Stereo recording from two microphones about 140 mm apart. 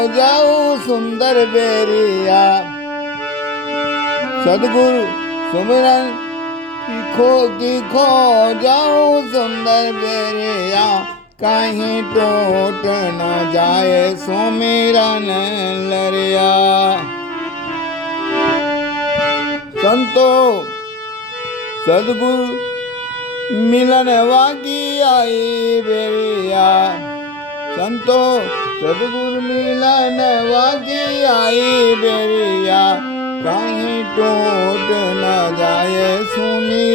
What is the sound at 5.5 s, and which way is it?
Music, 90° left.